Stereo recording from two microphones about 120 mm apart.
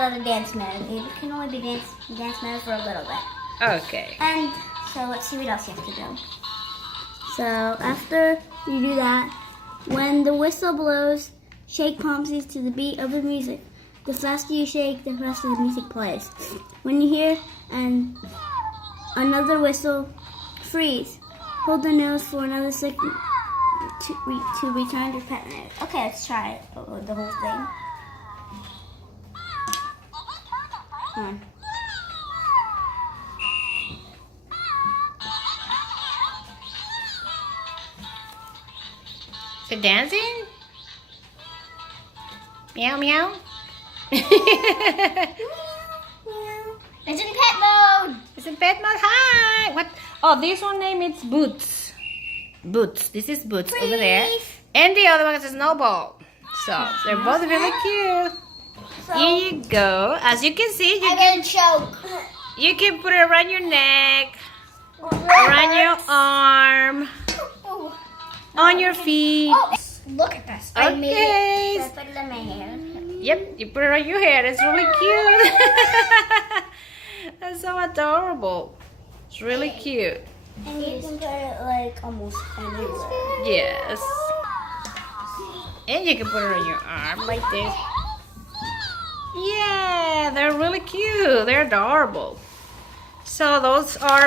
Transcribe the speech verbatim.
The dance mode. It can only be dance dance mode for a little bit. Okay. And so let's see what else you have to do. So after you do that, when the whistle blows, shake palmsies to the beat of the music. The faster you shake, the faster the music plays. When you hear and another whistle, freeze. Hold the nose for another second to, re to return to pet mode. Okay, let's try it. Oh, the whole thing. On. Is it dancing? Meow meow. It's in pet mode. It's in pet mode. Hi. What? Oh, this one name is Boots. Boots. This is Boots Please. Over there, and the other one is a Snowball. So they're both really cute. So, here you go. As you can see, you I'm can choke. You can put it around your neck, around your arm, oh. on your feet. Oh. Look at this. Okay. I made it. Put it in my hair. Yep, you put it on your hair. It's really cute. That's so adorable. It's really cute. And you can put it like almost anywhere. Yes. And you can put it on your arm like this. Yeah, they're really cute. They're adorable. So those are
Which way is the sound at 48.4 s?
5° right (ahead or behind).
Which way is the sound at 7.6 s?
5° right (ahead or behind).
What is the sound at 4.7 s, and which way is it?
Speech, 15° left (ahead or behind).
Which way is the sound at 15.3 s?
20° right (ahead or behind).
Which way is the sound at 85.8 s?
Centre (ahead or behind).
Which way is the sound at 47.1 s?
50° left (ahead or behind).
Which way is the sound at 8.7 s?
35° right (ahead or behind).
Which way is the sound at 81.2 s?
10° left (ahead or behind).